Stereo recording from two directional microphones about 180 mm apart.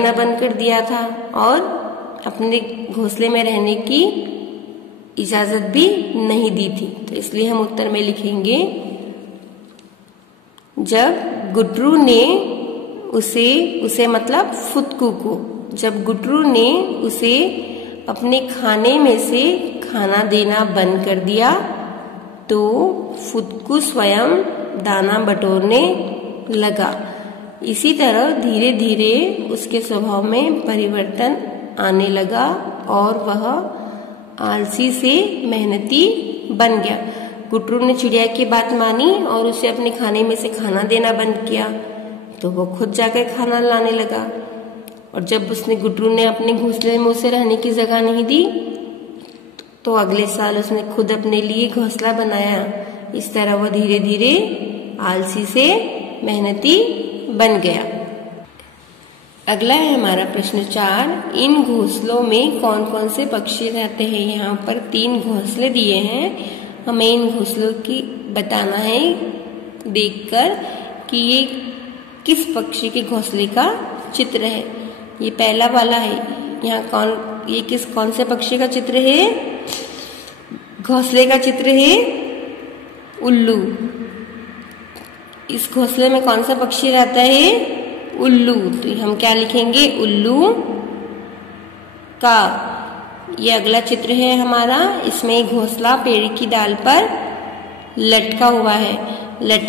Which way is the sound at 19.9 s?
20° left (ahead or behind).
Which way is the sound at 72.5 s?
15° left (ahead or behind).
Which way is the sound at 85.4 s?
15° left (ahead or behind).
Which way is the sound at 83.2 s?
15° left (ahead or behind).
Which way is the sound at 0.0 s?
20° left (ahead or behind).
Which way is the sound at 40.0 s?
15° left (ahead or behind).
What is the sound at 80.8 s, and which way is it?
A woman's voice, 10° left (ahead or behind).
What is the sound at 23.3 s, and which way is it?
A woman's voice, 15° left (ahead or behind).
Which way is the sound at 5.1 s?
20° left (ahead or behind).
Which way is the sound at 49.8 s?
20° left (ahead or behind).